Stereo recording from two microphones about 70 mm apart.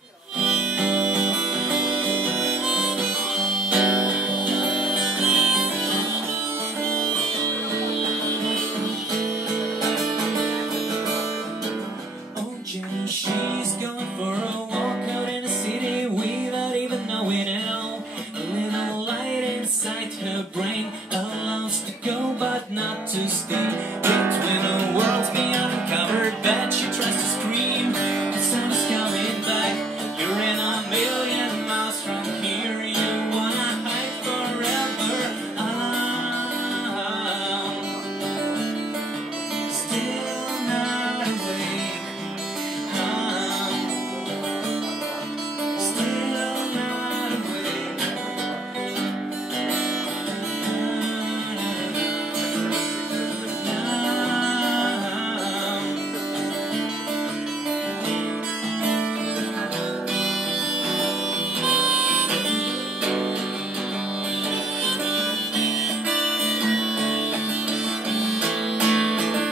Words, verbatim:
She's going for a walk out in the city without even knowing it all. A little light inside her brain allows to go but not to stay. Between the worlds beyond uncovered bed, she tries to scream. The sun is coming back. You're in a million miles from here. You wanna hide forever. I'm still not awake.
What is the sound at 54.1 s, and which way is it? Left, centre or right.
Music, centre.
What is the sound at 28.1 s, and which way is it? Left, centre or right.
Music, centre.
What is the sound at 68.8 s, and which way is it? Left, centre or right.
Music, centre.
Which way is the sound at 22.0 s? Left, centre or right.
Centre.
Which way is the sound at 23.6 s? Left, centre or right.
Right.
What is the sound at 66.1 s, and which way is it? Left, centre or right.
Music, centre.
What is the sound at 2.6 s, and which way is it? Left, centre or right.
Harmonica, centre.